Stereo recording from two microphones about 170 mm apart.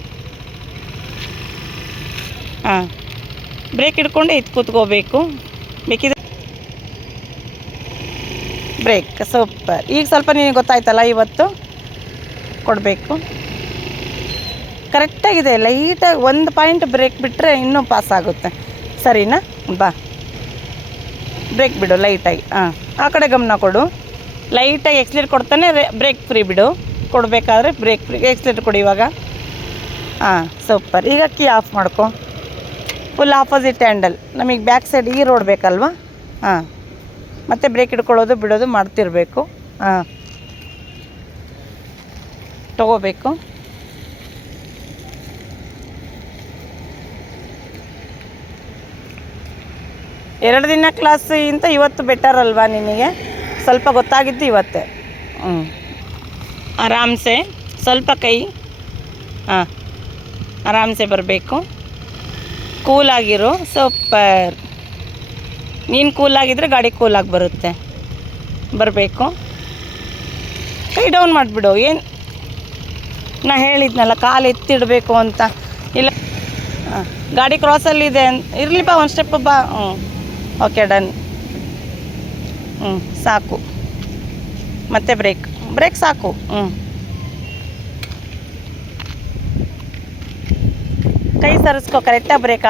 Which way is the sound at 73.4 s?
15° left (ahead or behind).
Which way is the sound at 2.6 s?
10° right (ahead or behind).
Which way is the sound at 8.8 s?
5° left (ahead or behind).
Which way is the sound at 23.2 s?
10° left (ahead or behind).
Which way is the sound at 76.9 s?
5° right (ahead or behind).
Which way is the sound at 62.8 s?
5° left (ahead or behind).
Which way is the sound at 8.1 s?
60° left (ahead or behind).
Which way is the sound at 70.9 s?
10° left (ahead or behind).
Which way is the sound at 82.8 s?
5° right (ahead or behind).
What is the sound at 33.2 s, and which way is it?
Speech, 5° left (ahead or behind).